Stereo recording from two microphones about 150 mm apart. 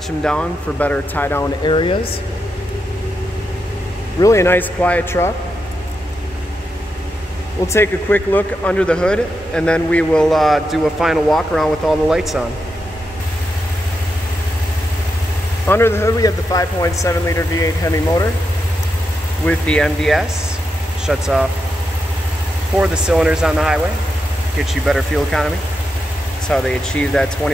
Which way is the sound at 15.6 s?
15° left (ahead or behind).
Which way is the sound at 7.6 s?
15° left (ahead or behind).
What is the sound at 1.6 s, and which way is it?
Speech, 35° left (ahead or behind).